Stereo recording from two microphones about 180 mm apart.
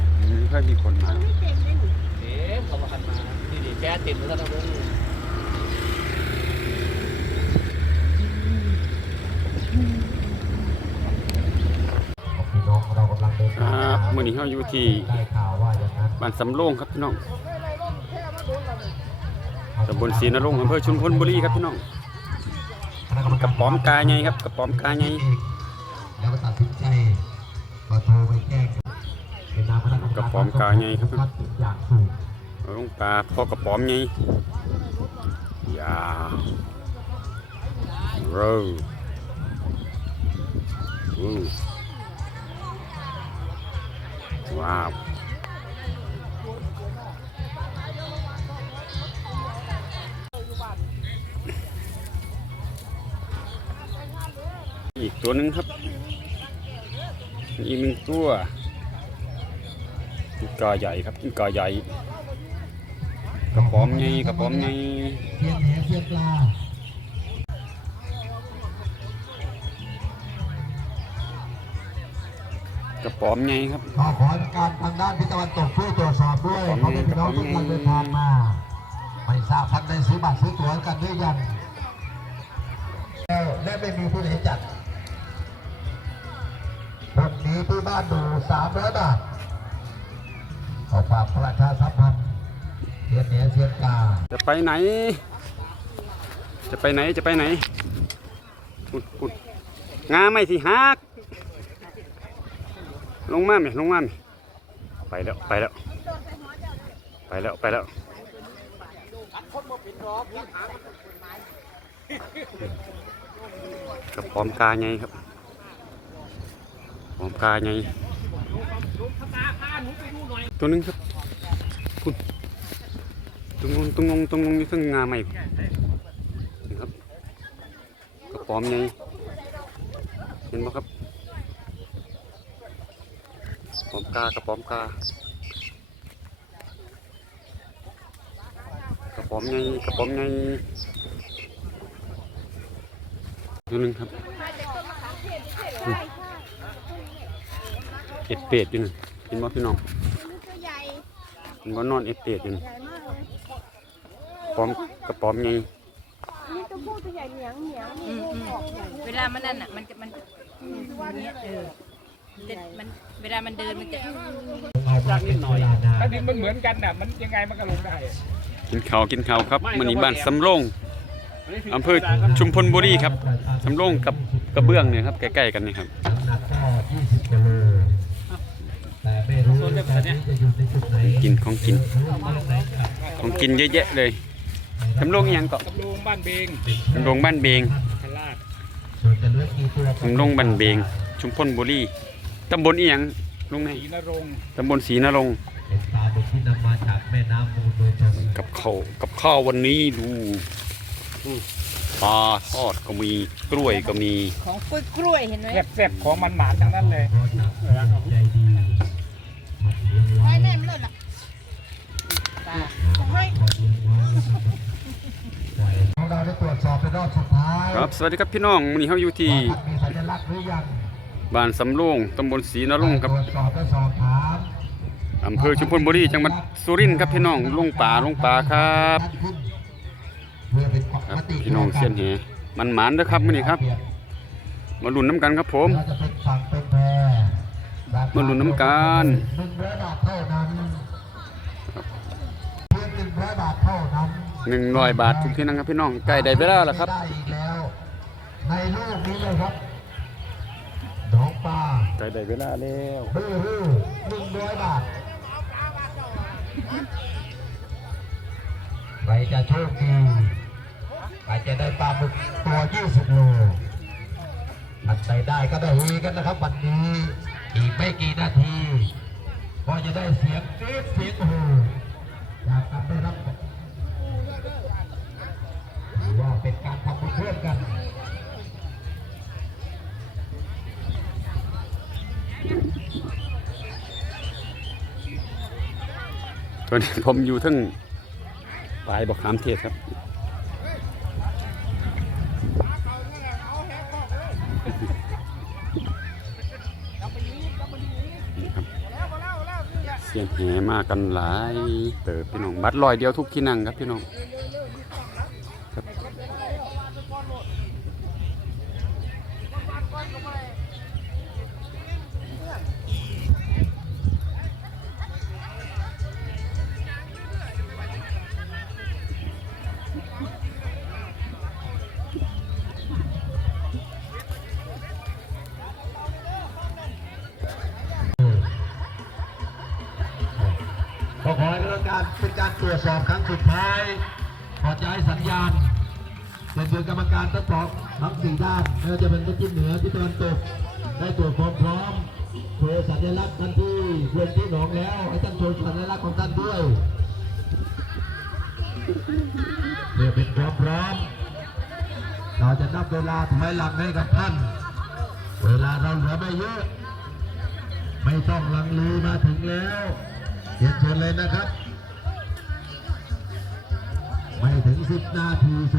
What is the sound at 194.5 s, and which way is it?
Speech, 10° right (ahead or behind).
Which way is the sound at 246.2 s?
20° left (ahead or behind).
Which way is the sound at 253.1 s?
5° right (ahead or behind).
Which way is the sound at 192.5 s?
15° right (ahead or behind).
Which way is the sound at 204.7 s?
65° right (ahead or behind).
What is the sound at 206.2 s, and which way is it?
Speech, 50° right (ahead or behind).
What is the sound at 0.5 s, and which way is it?
Speech, centre (ahead or behind).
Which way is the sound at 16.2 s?
20° left (ahead or behind).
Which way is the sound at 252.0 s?
25° left (ahead or behind).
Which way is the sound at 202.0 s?
20° left (ahead or behind).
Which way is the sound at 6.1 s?
75° left (ahead or behind).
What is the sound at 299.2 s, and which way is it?
Music, 15° left (ahead or behind).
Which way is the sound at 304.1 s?
65° right (ahead or behind).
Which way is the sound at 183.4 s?
65° left (ahead or behind).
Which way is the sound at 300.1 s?
25° left (ahead or behind).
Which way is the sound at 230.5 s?
65° right (ahead or behind).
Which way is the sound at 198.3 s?
Centre (ahead or behind).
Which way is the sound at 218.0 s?
15° left (ahead or behind).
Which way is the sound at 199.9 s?
10° left (ahead or behind).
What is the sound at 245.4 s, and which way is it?
Speech, centre (ahead or behind).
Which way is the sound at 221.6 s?
10° left (ahead or behind).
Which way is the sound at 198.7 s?
15° left (ahead or behind).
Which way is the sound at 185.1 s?
15° right (ahead or behind).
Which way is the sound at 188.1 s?
60° right (ahead or behind).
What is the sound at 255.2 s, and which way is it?
Vehicle, 40° left (ahead or behind).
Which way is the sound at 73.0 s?
5° left (ahead or behind).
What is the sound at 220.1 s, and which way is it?
Speech, 10° left (ahead or behind).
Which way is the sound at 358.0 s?
Centre (ahead or behind).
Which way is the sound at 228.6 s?
5° left (ahead or behind).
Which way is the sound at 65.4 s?
50° right (ahead or behind).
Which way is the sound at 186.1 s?
45° right (ahead or behind).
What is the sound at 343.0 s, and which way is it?
A man's voice, 40° right (ahead or behind).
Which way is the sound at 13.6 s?
20° left (ahead or behind).